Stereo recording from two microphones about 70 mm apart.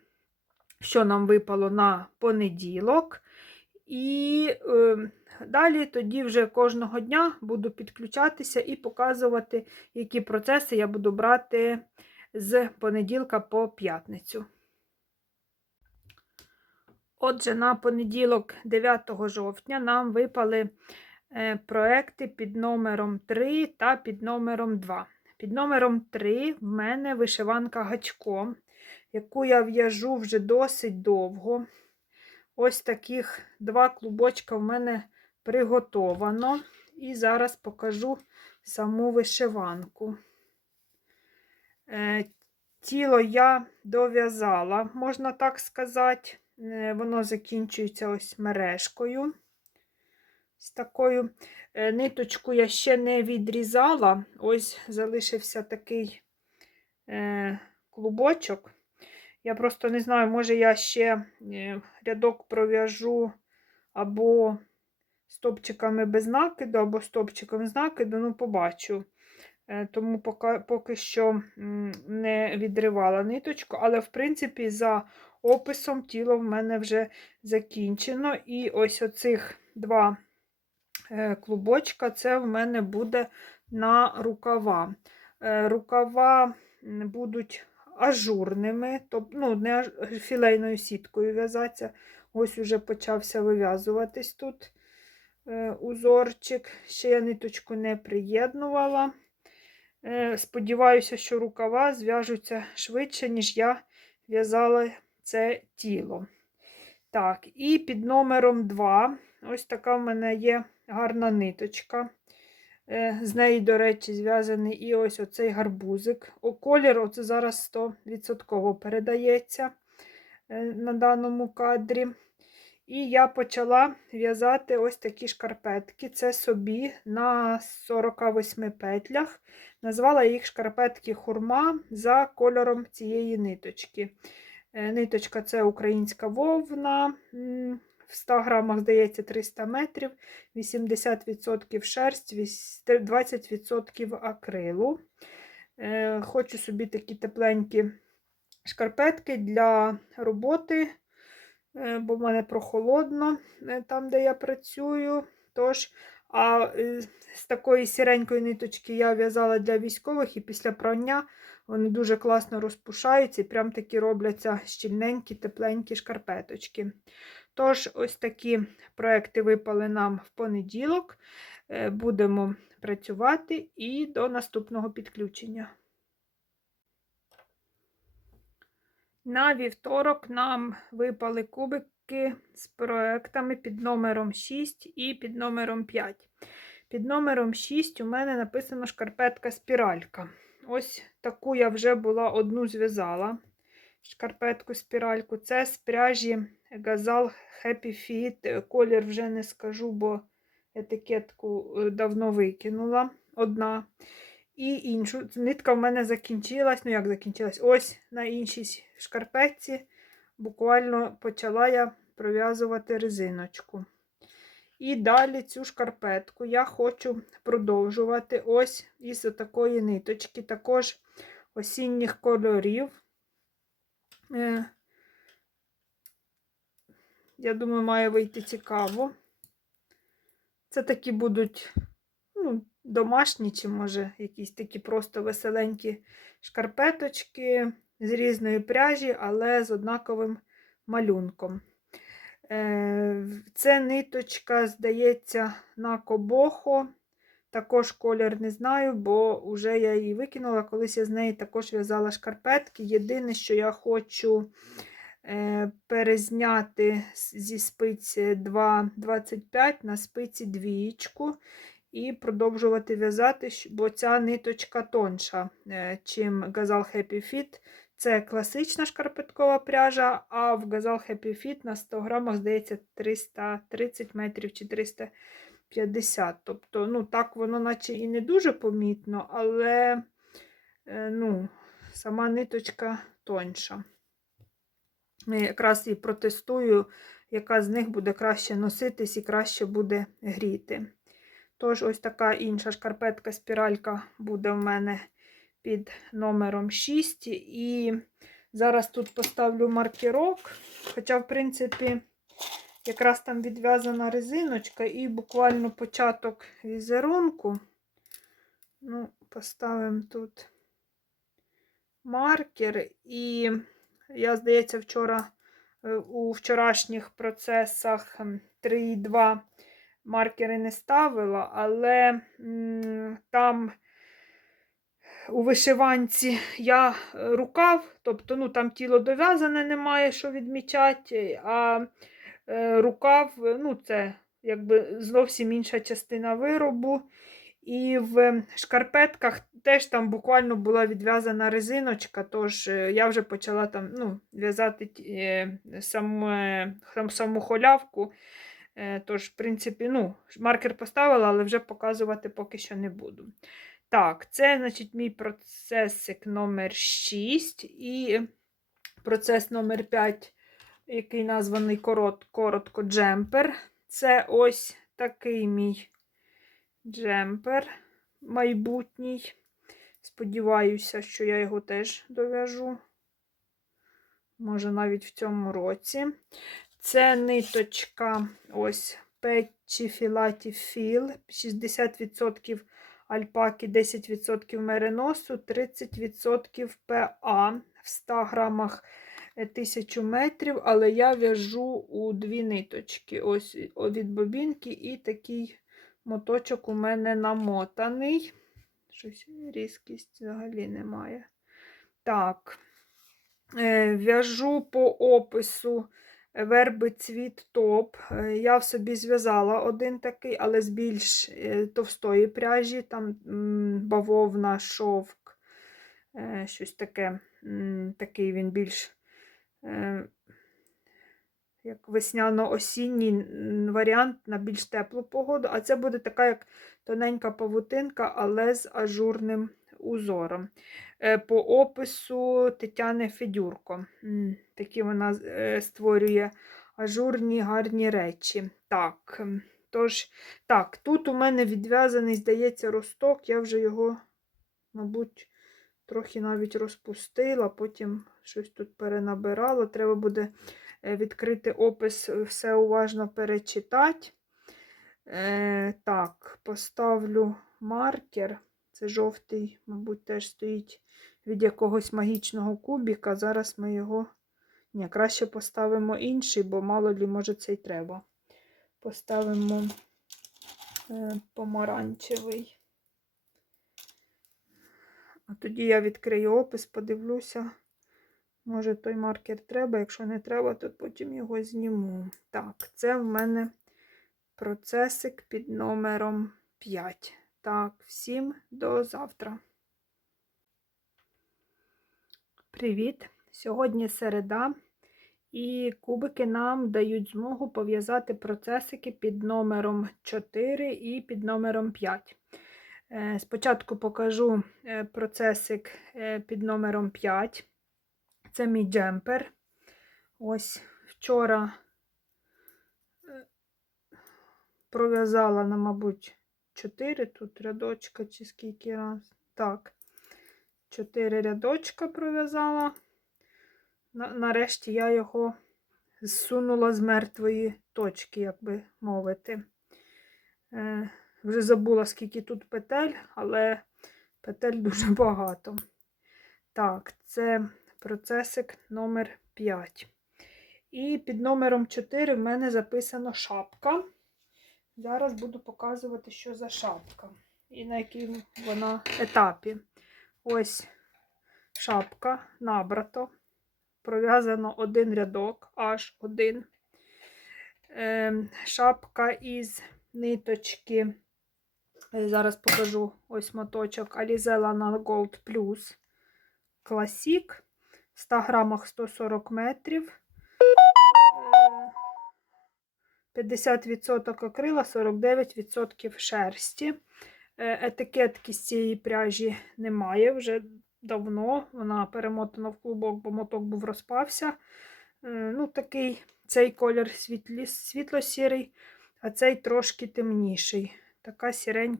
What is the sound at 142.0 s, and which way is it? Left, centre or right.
Speech, left.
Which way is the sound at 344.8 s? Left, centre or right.
Centre.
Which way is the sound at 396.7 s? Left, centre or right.
Left.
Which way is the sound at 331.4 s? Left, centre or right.
Centre.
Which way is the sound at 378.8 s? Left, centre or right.
Left.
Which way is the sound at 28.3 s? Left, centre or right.
Centre.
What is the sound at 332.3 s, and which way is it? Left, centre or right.
Speech, centre.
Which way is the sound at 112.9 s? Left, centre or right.
Left.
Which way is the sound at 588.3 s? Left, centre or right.
Left.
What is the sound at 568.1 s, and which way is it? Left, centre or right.
Speech, left.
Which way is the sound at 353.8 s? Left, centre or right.
Centre.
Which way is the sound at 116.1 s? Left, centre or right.
Left.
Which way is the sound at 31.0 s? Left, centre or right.
Left.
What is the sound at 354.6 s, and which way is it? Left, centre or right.
Speech, centre.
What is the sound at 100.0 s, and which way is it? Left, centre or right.
Speech, centre.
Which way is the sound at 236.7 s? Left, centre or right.
Left.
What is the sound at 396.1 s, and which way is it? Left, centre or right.
Speech, left.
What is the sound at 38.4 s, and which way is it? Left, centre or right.
Speech, left.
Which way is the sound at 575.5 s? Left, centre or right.
Centre.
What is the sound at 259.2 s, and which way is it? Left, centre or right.
Speech, left.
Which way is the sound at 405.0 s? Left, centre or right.
Centre.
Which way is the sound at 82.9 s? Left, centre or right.
Left.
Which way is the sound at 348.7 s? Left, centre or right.
Centre.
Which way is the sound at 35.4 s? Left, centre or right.
Left.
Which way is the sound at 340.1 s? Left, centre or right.
Left.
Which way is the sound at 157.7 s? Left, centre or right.
Left.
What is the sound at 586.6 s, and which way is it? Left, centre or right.
Speech, centre.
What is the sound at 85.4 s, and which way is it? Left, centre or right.
Speech, left.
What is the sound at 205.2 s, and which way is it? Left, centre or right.
Speech, left.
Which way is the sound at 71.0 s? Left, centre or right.
Centre.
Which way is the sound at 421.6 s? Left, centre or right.
Left.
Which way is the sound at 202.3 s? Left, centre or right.
Left.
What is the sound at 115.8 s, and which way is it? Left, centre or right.
Speech, left.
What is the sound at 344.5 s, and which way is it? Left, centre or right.
Speech, left.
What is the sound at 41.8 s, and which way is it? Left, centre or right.
Speech, left.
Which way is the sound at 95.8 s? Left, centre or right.
Left.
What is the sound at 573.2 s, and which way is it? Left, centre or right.
Speech, left.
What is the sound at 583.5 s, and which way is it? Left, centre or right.
Speech, left.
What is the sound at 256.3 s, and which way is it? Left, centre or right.
Speech, left.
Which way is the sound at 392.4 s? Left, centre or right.
Left.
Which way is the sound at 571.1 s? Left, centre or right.
Left.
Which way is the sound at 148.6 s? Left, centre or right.
Centre.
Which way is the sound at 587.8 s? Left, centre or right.
Centre.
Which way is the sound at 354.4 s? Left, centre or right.
Centre.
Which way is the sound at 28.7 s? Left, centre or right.
Left.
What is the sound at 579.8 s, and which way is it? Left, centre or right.
Speech, centre.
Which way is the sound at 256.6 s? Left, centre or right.
Left.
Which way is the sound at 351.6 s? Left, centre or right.
Centre.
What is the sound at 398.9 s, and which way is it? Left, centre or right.
Speech, left.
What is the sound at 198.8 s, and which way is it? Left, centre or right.
Speech, right.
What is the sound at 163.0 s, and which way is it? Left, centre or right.
Speech, left.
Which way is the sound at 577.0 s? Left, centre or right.
Centre.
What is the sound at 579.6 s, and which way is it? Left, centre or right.
Speech, centre.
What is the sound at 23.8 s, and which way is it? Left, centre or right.
Speech, centre.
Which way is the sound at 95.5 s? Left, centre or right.
Left.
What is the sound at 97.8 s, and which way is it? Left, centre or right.
Speech, left.